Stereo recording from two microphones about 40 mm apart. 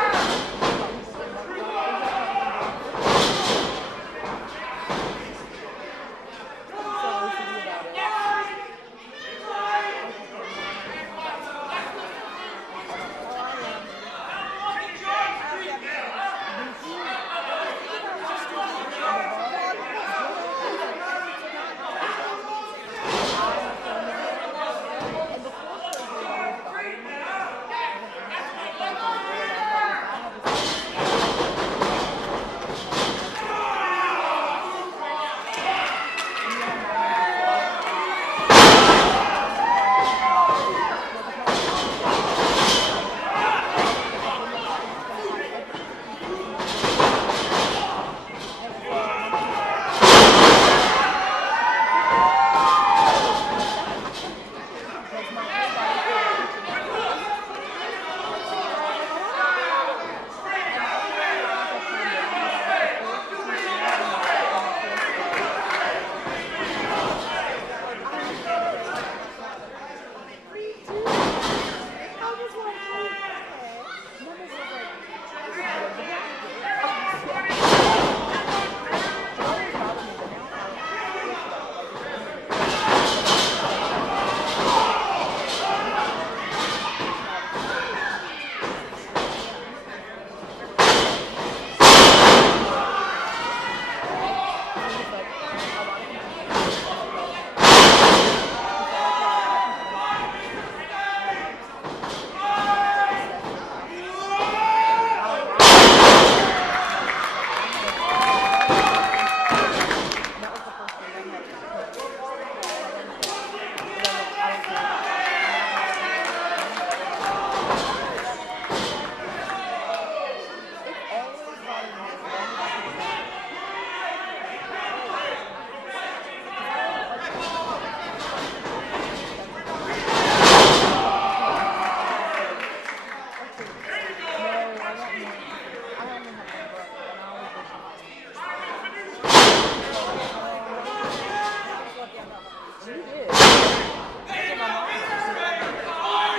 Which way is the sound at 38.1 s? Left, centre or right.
Centre.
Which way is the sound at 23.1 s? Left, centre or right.
Centre.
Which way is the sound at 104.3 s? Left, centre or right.
Centre.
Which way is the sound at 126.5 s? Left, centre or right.
Centre.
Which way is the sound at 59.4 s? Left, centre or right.
Centre.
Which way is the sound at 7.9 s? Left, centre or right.
Centre.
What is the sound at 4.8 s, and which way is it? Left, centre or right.
Slam, centre.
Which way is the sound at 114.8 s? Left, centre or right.
Centre.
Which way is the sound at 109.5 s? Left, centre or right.
Centre.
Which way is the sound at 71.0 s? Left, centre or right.
Centre.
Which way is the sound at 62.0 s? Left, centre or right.
Centre.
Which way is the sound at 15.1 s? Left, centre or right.
Centre.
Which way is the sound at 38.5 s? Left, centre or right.
Centre.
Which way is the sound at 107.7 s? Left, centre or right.
Right.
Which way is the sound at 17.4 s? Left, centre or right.
Centre.